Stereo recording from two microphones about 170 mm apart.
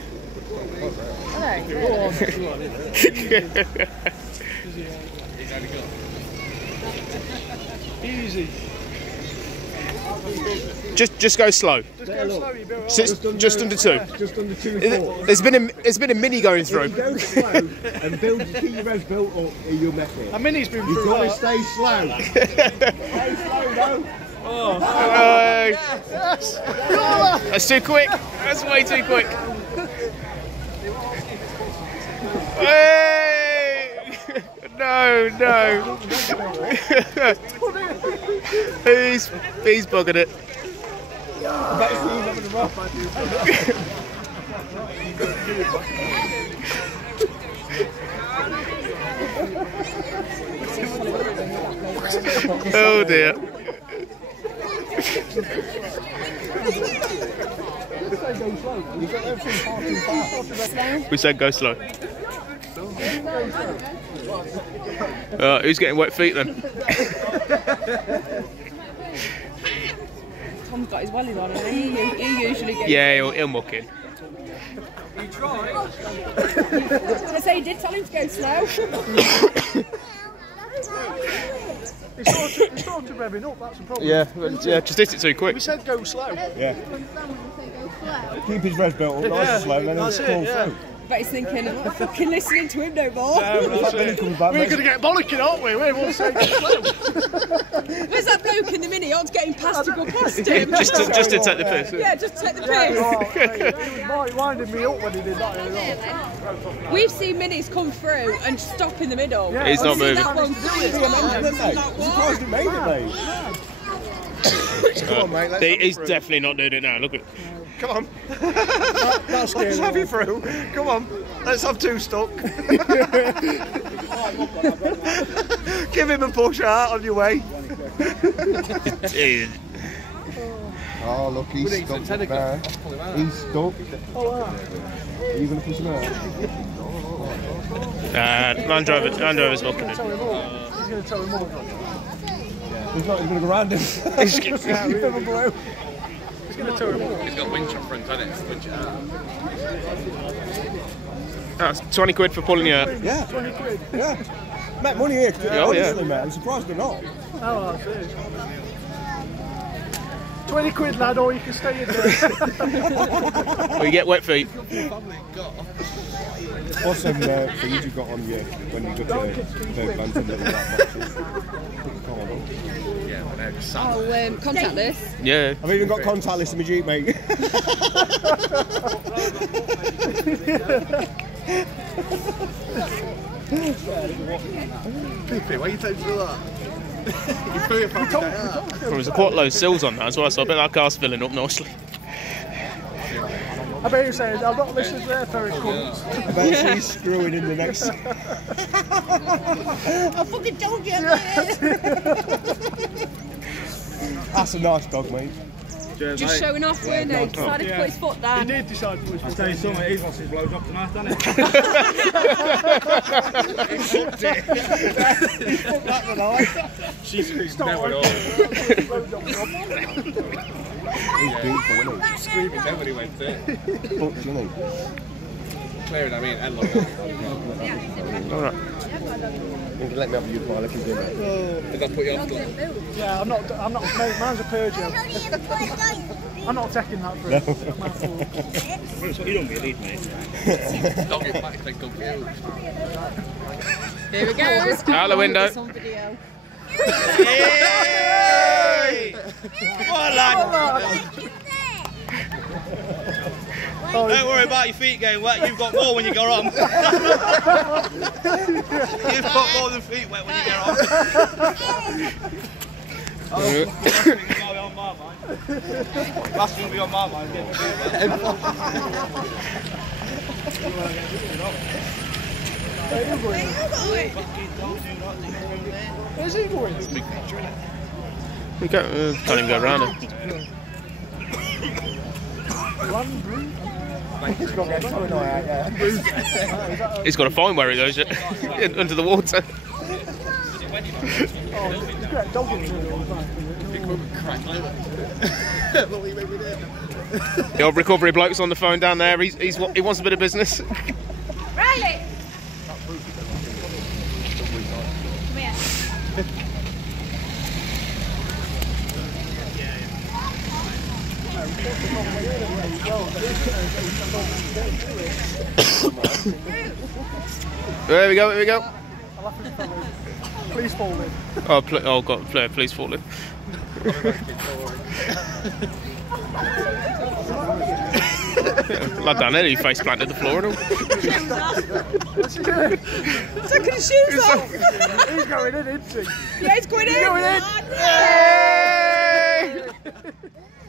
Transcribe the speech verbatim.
Vabbè, easy. Just, just go slow. Just go slow. You'll be all right. Just, just, just under two. Just under two. There's been a, there's been a mini going through. If you go slow and build, keep your res built up, you'll make it. A mini's been through. You've got to stay slow. Stay slow, though. Oh. Uh, yes. That's too quick. That's way too quick. Hey! No, no. he's, he's bugging it. Oh dear. We said go slow. Uh, who's getting wet feet then? Tom's got his wellies on, and he, he usually gets. Yeah, he'll, he'll muck in. You try. I say you did tell him to go slow. He started, he started revving up, that's the problem. Yeah, yeah, just hit it too quick. We said go slow. Yeah. Keep his res belt up nice and slow, then he'll fall through. But he's thinking, I'm not fucking listening to him no more. No, we're going to get bollocking, aren't we? We won't say go slow. Where's that bloke in the mini? I'm getting past to go past him. Just to, just to take the piss. Yeah, just to take the piss. Oh, he winded me up when he did that. We've seen minis come through and stop in the middle. Yeah, he's not moving. That one three times. Surprised he made it, mate. Come on, mate. Let's he's definitely not doing it now. Look at it. Come on. that, that's let's have you through. Come on. Let's have two stuck. Give him a push out on your way. Oh, look, he's stuck there. He's stuck. Oh, wow. Are you going to push him out? Uh, Land Rover, Land Rover's mucking it. He's going to tell him more. He's not, he's going to go round him. He's going to go He's going to tow him all. He's got winch up front, hasn't he? Winch it out. That's twenty quid for pulling you out. Yeah. twenty quid. Yeah. Make money here. Oh, honestly, yeah. Mate, I'm surprised they're not. Oh, I see. twenty quid, lad, or you can stay in there. Or you get wet feet. What's some uh, things you got on you when you got the third band and little black boxes? Yeah, well, oh, um, contactless. Yeah. I've even got contactless in my Jeep, mate. Why are you taking to that? There's quite low sills on that as well, so I bet that car's filling up nicely. I bet you're saying, I've not listened to their ferry comes. I bet she's screwing in the next. I fucking told you, that's a nice dog, mate. Yeah, just mate. Showing off, yeah, weren't he? Decided yeah. to put his foot down. He did decide to put his foot down. I'll tell you something, he wants his blows up tonight, doesn't he? He fucked it. He fucked that tonight. She's never on. He's beautiful, isn't he? She's screaming then when he went there. Fucked, isn't he? Clearing, I mean, and look. Alright. You can let me have you while I can do that. Did that put you off? Yeah, I'm not, I'm not, mate, mine's a Peugeot. I'm not taking that through. No. That's what you don't believe, mate. Don't get back, like confused. Here we go. Out the window. Yay! What a lad! Oh, don't worry about your feet getting wet, you've got more when you go on. You've got more than feet wet when you get on. Oh, last one will be on my mind. Last one will be on my mind, get the feet wet. Where's he going? It's a big picture, isn't it? We can't, uh, can't even go around it. He's got, get so annoying, yeah. He's got to find where he goes under the water. Oh, he's got a dog in the The old recovery bloke's on the phone down there. He's, he's he wants a bit of business. Riley! Come here. There we go, there we go. Please fall in. Oh, pl oh God, please fall in. Lad down there, he face planted the floor and all. What's he doing? Taking his shoes off. He's going in, isn't he? Yeah, he's going in. He's going in. Yay!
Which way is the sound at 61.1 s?
10° left (ahead or behind).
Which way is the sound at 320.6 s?
15° left (ahead or behind).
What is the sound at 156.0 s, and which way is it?
Speech, 35° right (ahead or behind).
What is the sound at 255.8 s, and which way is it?
A man's voice, 50° left (ahead or behind).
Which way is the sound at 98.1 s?
65° right (ahead or behind).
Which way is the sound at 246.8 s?
25° left (ahead or behind).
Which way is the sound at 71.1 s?
50° right (ahead or behind).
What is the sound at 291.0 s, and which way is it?
Speech, 5° left (ahead or behind).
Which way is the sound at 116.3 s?
45° left (ahead or behind).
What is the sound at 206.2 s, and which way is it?
Speech, 60° right (ahead or behind).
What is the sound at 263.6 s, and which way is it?
A man's voice, 45° left (ahead or behind).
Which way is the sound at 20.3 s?
90° left.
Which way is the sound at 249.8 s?
45° left (ahead or behind).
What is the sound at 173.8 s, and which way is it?
Speech, 60° right (ahead or behind).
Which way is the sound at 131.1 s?
25° right (ahead or behind).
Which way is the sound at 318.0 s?
Centre (ahead or behind).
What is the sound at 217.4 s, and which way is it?
Speech, 25° left (ahead or behind).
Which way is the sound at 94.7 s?
40° left (ahead or behind).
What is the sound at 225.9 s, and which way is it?
Speech, 35° left (ahead or behind).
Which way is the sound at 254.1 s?
45° left (ahead or behind).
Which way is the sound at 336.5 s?
60° right (ahead or behind).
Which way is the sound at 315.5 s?
25° left (ahead or behind).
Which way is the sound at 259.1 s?
45° left (ahead or behind).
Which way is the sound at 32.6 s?
Centre (ahead or behind).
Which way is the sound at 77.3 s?
50° right (ahead or behind).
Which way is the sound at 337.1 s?
20° left (ahead or behind).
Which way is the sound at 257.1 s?
25° left (ahead or behind).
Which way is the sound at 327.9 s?
30° left (ahead or behind).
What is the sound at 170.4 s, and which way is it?
Speech, 25° left (ahead or behind).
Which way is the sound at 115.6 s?
40° left (ahead or behind).